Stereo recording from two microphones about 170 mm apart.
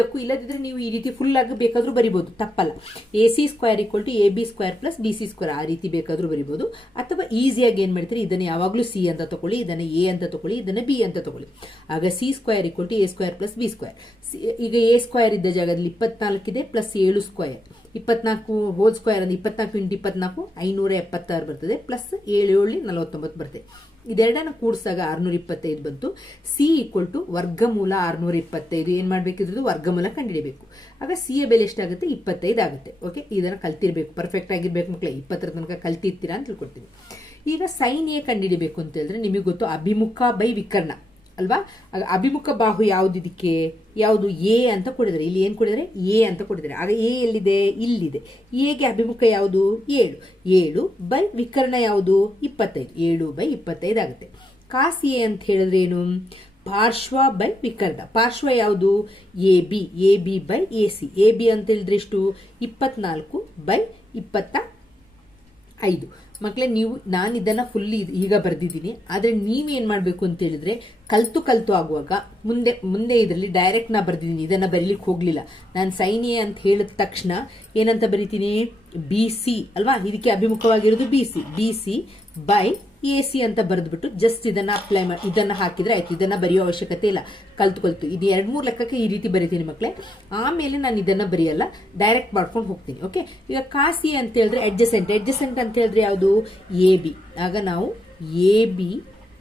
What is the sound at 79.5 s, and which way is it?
A woman's voice, 35° left (ahead or behind).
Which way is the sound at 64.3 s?
30° left (ahead or behind).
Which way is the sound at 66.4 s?
25° left (ahead or behind).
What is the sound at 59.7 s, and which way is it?
Speech, 30° left (ahead or behind).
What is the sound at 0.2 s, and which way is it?
A woman's voice, 20° left (ahead or behind).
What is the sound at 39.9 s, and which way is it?
Speech, 25° left (ahead or behind).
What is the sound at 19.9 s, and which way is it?
A woman's voice, 25° left (ahead or behind).